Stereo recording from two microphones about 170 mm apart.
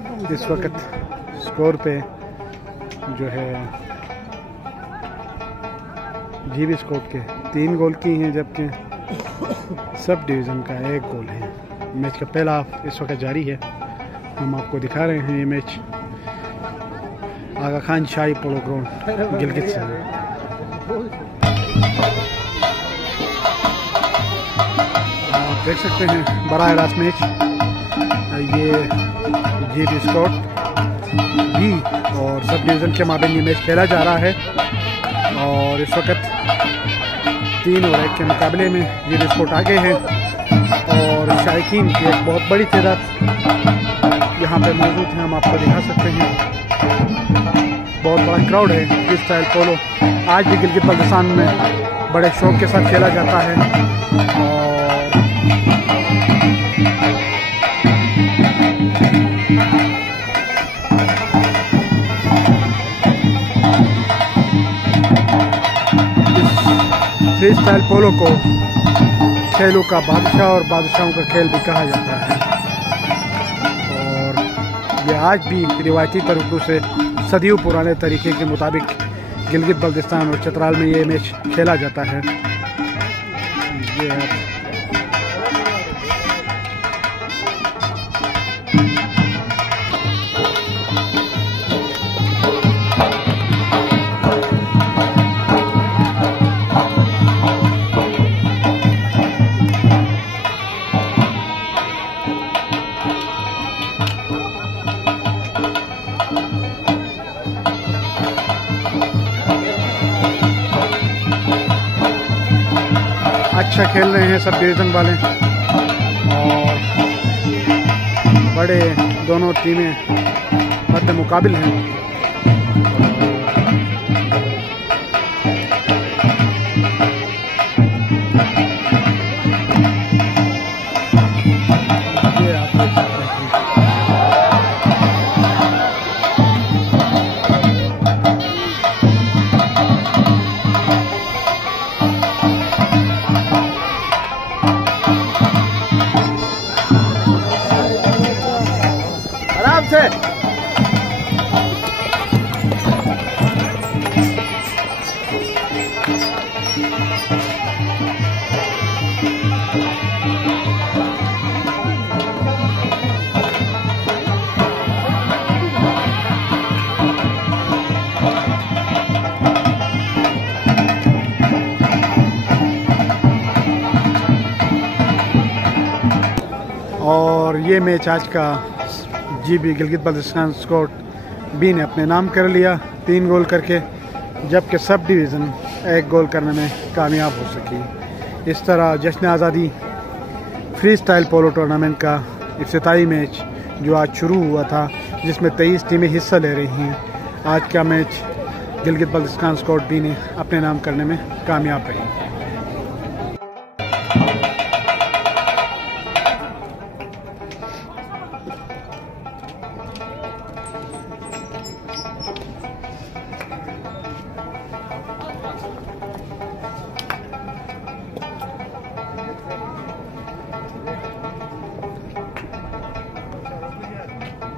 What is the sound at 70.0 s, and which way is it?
Speech, 25° right (ahead or behind).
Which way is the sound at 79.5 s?
10° right (ahead or behind).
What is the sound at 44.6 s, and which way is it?
Speech, 20° left (ahead or behind).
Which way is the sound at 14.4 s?
20° left (ahead or behind).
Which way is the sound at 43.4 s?
5° left (ahead or behind).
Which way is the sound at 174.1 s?
70° left (ahead or behind).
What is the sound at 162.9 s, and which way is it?
Music, 25° left (ahead or behind).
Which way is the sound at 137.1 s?
35° right (ahead or behind).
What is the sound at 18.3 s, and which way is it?
Speech, 15° left (ahead or behind).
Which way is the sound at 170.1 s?
55° left (ahead or behind).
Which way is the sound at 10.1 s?
5° right (ahead or behind).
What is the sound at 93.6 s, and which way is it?
Tabla, 5° left (ahead or behind).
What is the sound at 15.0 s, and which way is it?
Speech, 5° right (ahead or behind).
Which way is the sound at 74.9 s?
25° right (ahead or behind).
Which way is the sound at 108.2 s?
20° left (ahead or behind).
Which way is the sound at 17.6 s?
5° right (ahead or behind).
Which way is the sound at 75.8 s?
5° right (ahead or behind).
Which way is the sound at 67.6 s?
35° right (ahead or behind).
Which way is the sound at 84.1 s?
55° right (ahead or behind).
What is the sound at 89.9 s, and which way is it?
Music, 35° right (ahead or behind).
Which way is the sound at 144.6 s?
25° right (ahead or behind).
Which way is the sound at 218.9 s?
20° left (ahead or behind).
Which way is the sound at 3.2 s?
20° right (ahead or behind).